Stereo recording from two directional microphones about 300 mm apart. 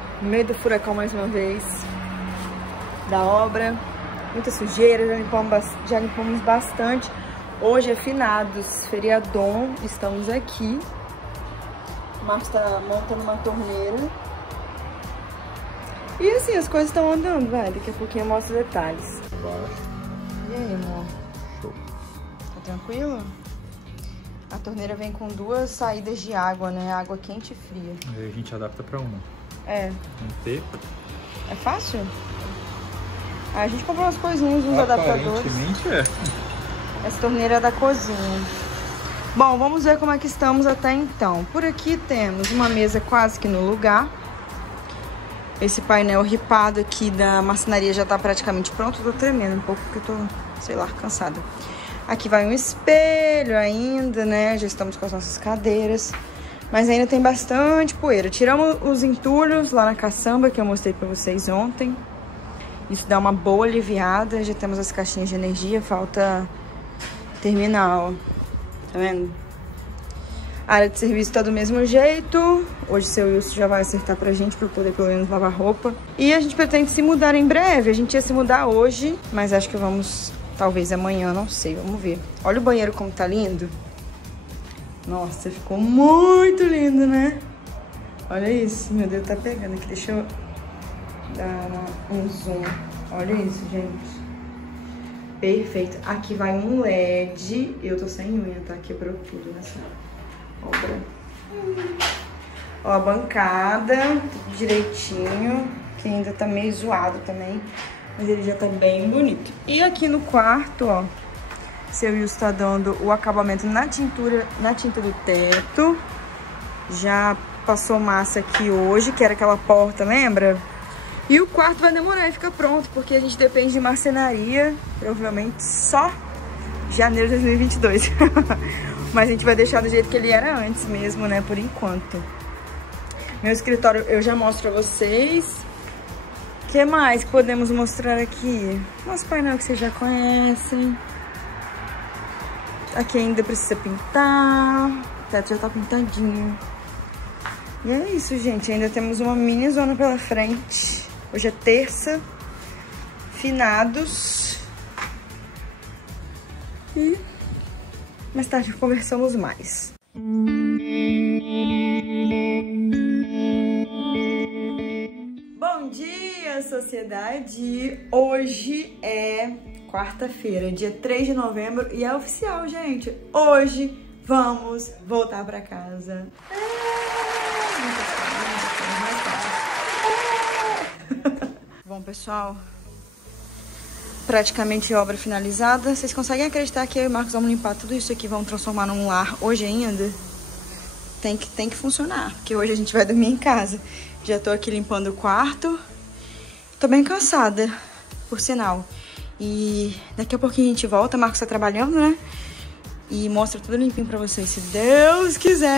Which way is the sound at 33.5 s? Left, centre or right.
Centre.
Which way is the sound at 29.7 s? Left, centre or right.
Centre.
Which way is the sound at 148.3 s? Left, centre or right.
Centre.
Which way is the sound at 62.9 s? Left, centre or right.
Centre.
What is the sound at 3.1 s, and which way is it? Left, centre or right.
A woman's voice, centre.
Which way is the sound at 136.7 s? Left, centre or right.
Centre.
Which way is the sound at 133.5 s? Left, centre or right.
Centre.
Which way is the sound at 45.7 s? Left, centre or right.
Centre.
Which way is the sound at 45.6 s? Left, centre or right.
Centre.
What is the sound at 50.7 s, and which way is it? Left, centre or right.
A woman's voice, centre.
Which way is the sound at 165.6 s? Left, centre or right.
Centre.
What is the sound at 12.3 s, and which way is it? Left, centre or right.
A woman's voice, centre.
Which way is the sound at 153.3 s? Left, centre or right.
Centre.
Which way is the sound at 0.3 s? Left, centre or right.
Centre.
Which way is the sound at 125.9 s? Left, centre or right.
Centre.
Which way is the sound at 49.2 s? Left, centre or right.
Centre.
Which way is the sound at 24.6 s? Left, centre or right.
Centre.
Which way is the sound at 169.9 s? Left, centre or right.
Centre.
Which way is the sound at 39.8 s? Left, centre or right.
Centre.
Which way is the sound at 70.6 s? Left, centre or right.
Centre.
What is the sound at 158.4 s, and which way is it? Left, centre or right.
A woman's voice, centre.